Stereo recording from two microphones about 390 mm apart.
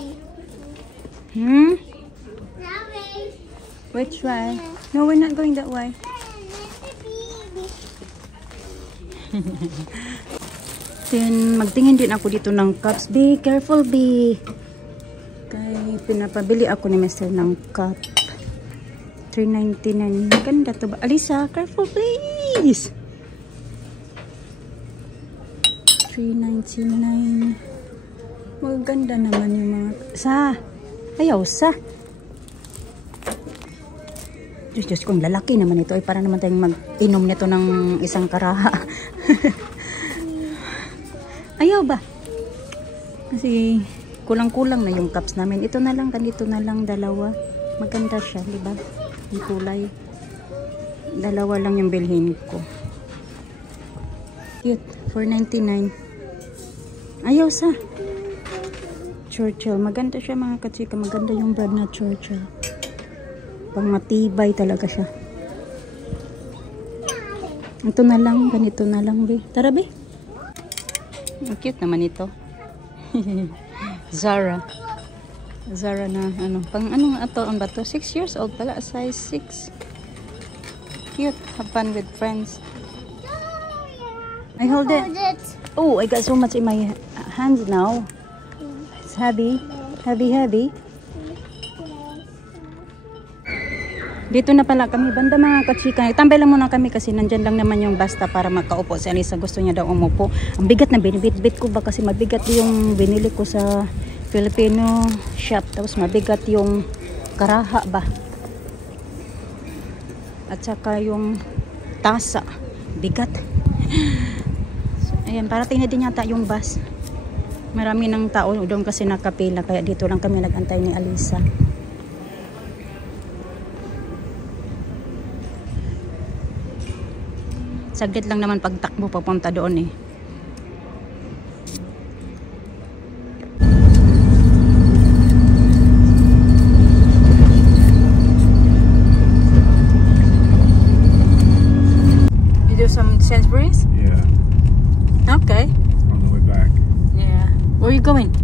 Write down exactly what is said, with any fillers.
Hmm? Which way? No, we're not going that way. Then, magtingin din ako dito ng cups. Be careful, be. Kaya pinapabili ako ni Mister ng cup. three ninety-nine. Ganda to ba? Alisa, careful please. three ninety-nine. Maganda naman yung mga... Sa! Ayaw, sa! Diyos, Diyos, kung lalaki naman ito, ay para naman tayong mag-inom nito ng isang karaha. Ayaw ba? Kasi kulang-kulang na yung cups namin. Ito na lang, ganito na lang, dalawa. Maganda siya, di ba? Yung kulay. Dalawa lang yung bilhin ko. Cute. four ninety-nine. Ayaw sa. Churchill. Maganda siya mga katsika. Maganda yung brand na Churchill. Pang matibay talaga siya. Ito na lang. Ganito na lang, be. Tara, be. Cute naman ito. Zara. Zara na ano. Pang anong ato on ba to? six years old pala. Size six. Cute. Have fun with friends. I hold it. Oh, I got so much in my hands now. It's heavy. Heavy, heavy. Dito na pala kami. Banda mga kachika. Tambay lang muna kami kasi nandyan lang naman yung basta para makaupo. Si Alisa gusto niya daw umupo. Ang bigat na binibit-bit ko ba kasi mabigat yung binili ko sa Filipino shop. Tapos mabigat yung karaha ba. At saka yung tasa. Bigat. So, ayan, parating na din yata yung bus. Marami ng tao doon kasi nakapila. Kaya dito lang kami nag-antay ni Alisa. Saglit lang naman pagtakbo papunta doon eh. You do some Sainsbury's? Yeah. Okay. On the way back. Yeah. Where are you going?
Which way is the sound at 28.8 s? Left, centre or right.
Centre.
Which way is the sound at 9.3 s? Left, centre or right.
Centre.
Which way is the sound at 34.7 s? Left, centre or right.
Centre.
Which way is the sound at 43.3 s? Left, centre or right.
Centre.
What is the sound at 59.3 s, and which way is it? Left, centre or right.
A woman's voice, centre.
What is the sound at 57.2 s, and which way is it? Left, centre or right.
A woman's voice, centre.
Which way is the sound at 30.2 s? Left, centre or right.
Centre.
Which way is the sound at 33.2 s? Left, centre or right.
Centre.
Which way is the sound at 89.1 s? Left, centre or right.
Centre.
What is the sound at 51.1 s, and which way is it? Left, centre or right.
A woman's voice, centre.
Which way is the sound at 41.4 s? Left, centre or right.
Centre.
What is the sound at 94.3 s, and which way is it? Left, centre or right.
Speech, centre.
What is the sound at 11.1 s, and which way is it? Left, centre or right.
Speech, centre.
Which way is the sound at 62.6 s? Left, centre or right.
Centre.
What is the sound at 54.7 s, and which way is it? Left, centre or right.
A woman's voice, centre.